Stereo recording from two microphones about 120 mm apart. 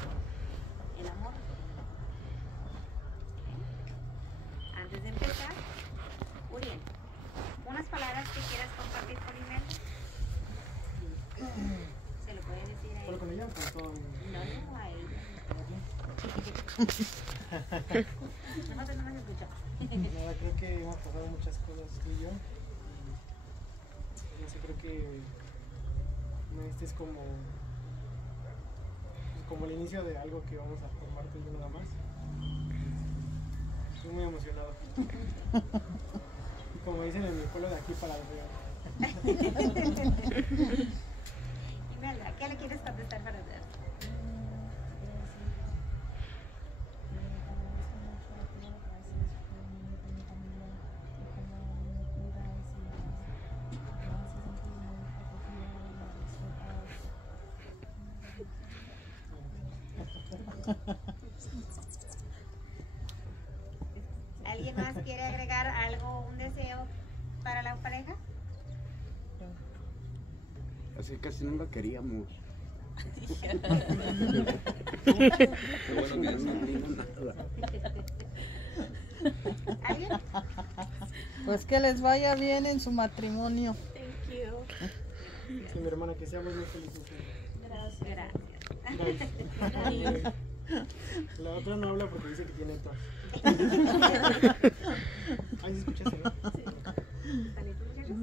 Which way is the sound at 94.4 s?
10° left (ahead or behind).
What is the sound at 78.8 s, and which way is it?
Speech, 25° left (ahead or behind).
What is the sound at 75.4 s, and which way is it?
Speech, centre (ahead or behind).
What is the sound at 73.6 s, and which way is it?
Speech, 50° left (ahead or behind).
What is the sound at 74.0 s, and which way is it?
Speech, 30° left (ahead or behind).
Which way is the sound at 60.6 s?
30° left (ahead or behind).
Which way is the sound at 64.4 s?
35° left (ahead or behind).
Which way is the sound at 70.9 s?
25° left (ahead or behind).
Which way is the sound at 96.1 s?
25° left (ahead or behind).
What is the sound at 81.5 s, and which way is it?
Speech, 45° left (ahead or behind).